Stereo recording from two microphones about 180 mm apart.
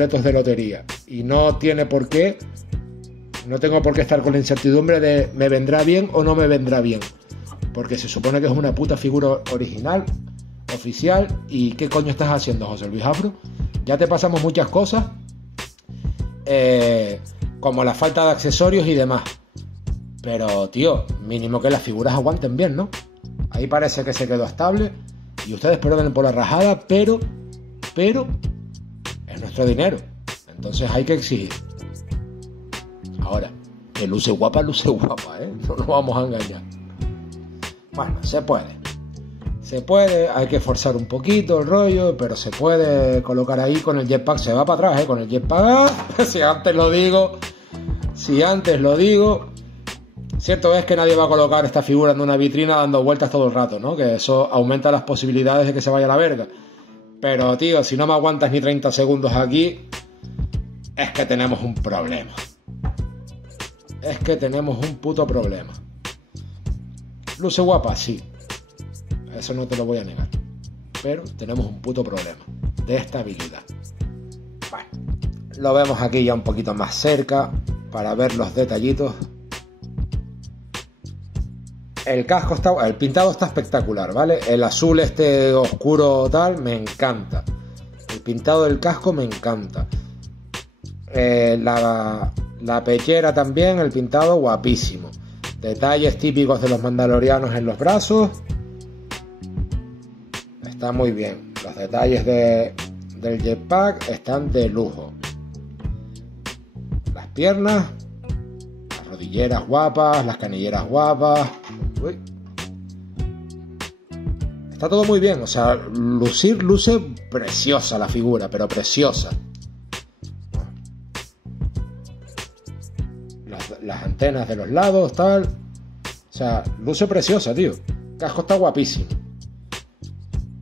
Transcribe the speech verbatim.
boletos de lotería. Y no tiene por qué, no tengo por qué estar con la incertidumbre de me vendrá bien o no me vendrá bien. Porque se supone que es una puta figura original, oficial. ¿Y qué coño estás haciendo, José Luis Afro? Ya te pasamos muchas cosas, eh, como la falta de accesorios y demás. Pero, tío, mínimo que las figuras aguanten bien, ¿no? Ahí parece que se quedó estable. Y ustedes perdonen por la rajada, pero, pero, es nuestro dinero. Entonces hay que exigir. Ahora, que luce guapa, luce guapa, ¿eh? No nos vamos a engañar. Bueno, se puede. Se puede, hay que forzar un poquito el rollo, pero se puede colocar ahí con el jetpack. Se va para atrás, ¿eh? Con el jetpack. Si antes lo digo, si antes lo digo. Cierto es que nadie va a colocar esta figura en una vitrina dando vueltas todo el rato, ¿no? Que eso aumenta las posibilidades de que se vaya a la verga. Pero, tío, si no me aguantas ni treinta segundos aquí, es que tenemos un problema. Es que tenemos un puto problema. Luce guapa, sí. Eso no te lo voy a negar. Pero tenemos un puto problema de estabilidad. Bueno, lo vemos aquí ya un poquito más cerca para ver los detallitos. El casco está, el pintado está espectacular, ¿vale? El azul este oscuro tal, me encanta. El pintado del casco me encanta. Eh, la, la pechera también, el pintado guapísimo. Detalles típicos de los mandalorianos en los brazos. Está muy bien. Los detalles de, del jetpack están de lujo. Las piernas, las rodilleras guapas, las canilleras guapas. Uy. Está todo muy bien, o sea, lucir, luce preciosa la figura, pero preciosa. Las, las antenas de los lados, tal. O sea, luce preciosa, tío. El casco está guapísimo.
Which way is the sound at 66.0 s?
Centre (ahead or behind).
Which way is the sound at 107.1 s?
20° left (ahead or behind).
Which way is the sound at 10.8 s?
35° left (ahead or behind).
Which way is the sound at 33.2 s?
30° left (ahead or behind).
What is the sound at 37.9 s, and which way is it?
Speech, 25° left (ahead or behind).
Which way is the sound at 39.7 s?
40° left (ahead or behind).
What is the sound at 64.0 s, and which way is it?
Speech, 35° left (ahead or behind).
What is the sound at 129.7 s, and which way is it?
Music, centre (ahead or behind).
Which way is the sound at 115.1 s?
20° left (ahead or behind).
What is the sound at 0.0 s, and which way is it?
Speech, 40° left (ahead or behind).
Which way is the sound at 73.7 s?
Centre (ahead or behind).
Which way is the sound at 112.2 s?
Centre (ahead or behind).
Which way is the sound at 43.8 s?
25° left (ahead or behind).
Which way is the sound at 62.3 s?
Centre (ahead or behind).